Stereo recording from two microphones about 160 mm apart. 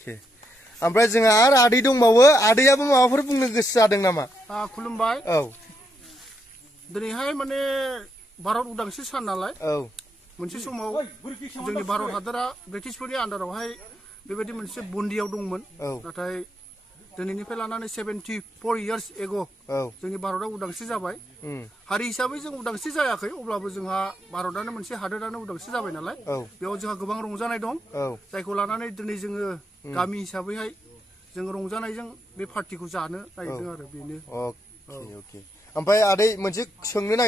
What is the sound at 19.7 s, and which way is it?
Speech, 20° left (ahead or behind).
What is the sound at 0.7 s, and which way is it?
Speech, 15° left (ahead or behind).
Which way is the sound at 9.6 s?
20° left (ahead or behind).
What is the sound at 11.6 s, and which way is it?
Speech, centre (ahead or behind).